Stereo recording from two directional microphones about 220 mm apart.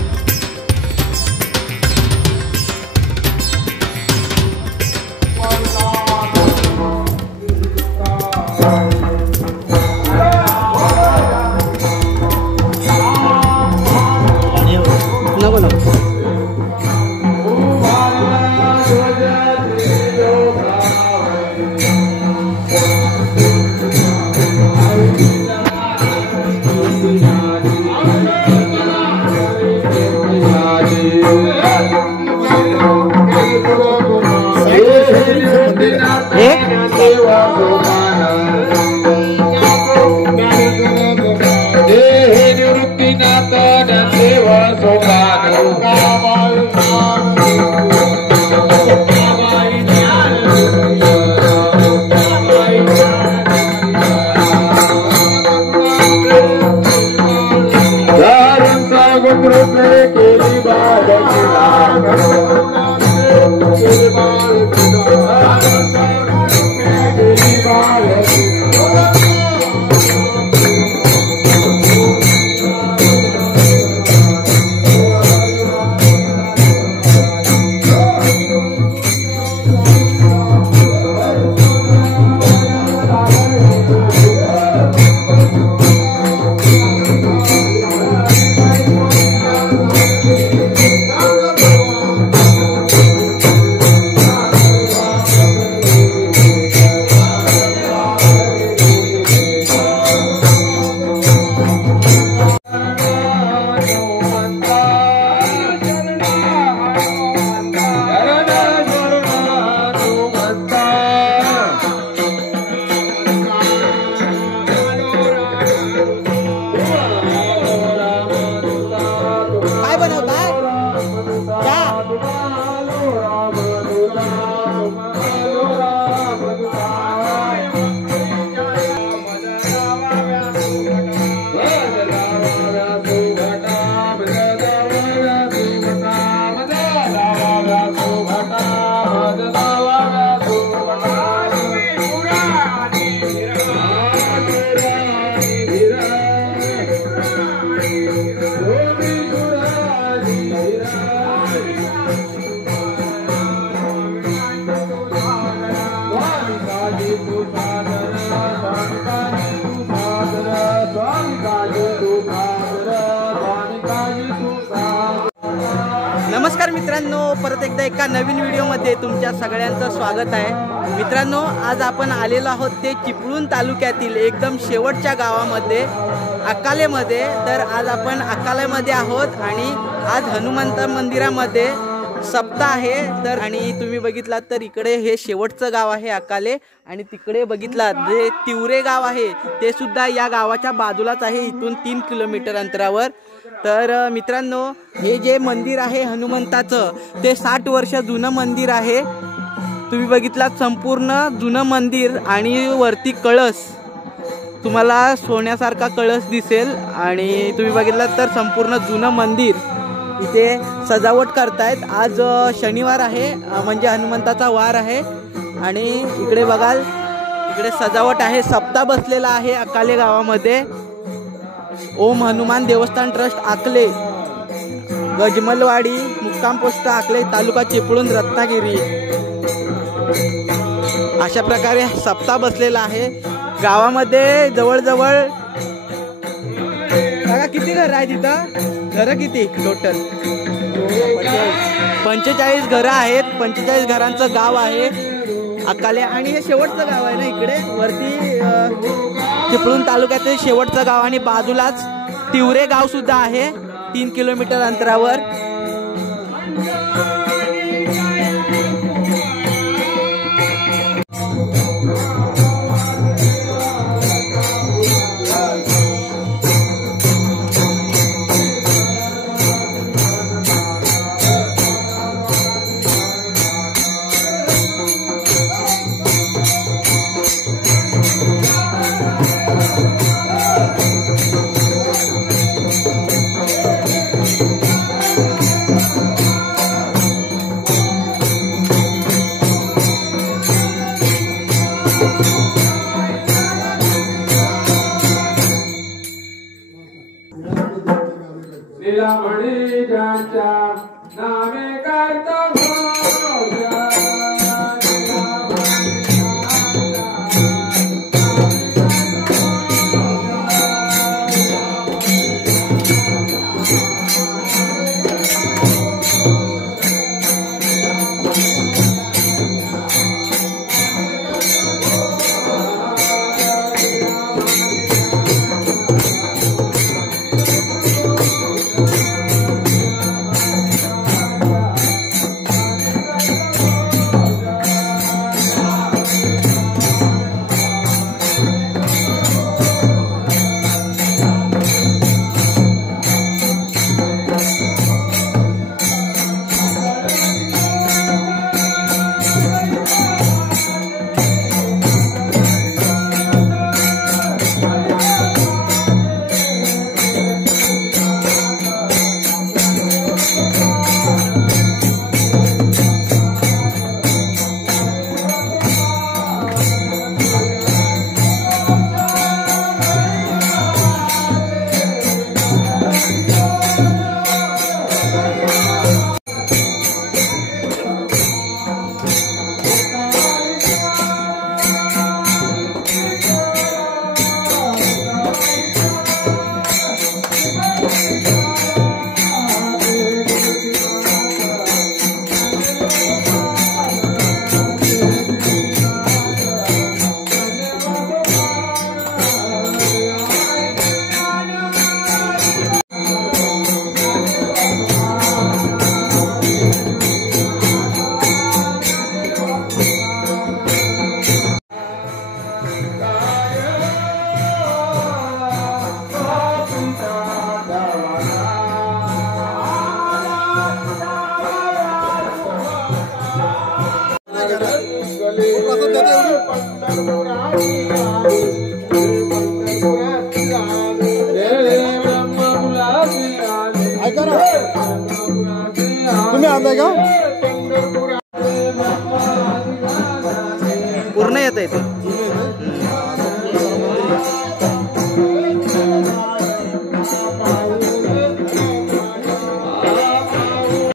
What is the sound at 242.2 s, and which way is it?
Speech, 20° left (ahead or behind).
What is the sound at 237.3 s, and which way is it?
Speech, 50° left (ahead or behind).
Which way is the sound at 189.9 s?
5° left (ahead or behind).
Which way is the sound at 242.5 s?
5° left (ahead or behind).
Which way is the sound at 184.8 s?
Centre (ahead or behind).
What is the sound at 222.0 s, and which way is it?
Music, 20° right (ahead or behind).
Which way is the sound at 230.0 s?
45° left (ahead or behind).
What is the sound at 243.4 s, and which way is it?
Speech, 20° right (ahead or behind).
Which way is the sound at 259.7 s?
40° left (ahead or behind).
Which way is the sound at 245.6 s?
40° right (ahead or behind).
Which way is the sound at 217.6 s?
Centre (ahead or behind).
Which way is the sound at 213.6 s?
15° right (ahead or behind).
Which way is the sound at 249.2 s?
20° right (ahead or behind).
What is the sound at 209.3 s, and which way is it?
A man's voice, 20° right (ahead or behind).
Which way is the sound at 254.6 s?
10° right (ahead or behind).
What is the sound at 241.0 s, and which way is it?
Music, 45° left (ahead or behind).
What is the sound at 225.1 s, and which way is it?
Speech, 15° right (ahead or behind).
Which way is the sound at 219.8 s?
55° right (ahead or behind).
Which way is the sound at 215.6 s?
20° right (ahead or behind).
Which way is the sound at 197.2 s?
15° left (ahead or behind).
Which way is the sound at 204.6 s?
Centre (ahead or behind).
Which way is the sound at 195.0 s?
15° left (ahead or behind).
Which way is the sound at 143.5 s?
35° right (ahead or behind).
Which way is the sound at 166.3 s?
Centre (ahead or behind).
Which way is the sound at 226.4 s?
15° right (ahead or behind).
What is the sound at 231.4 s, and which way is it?
Speech, 20° right (ahead or behind).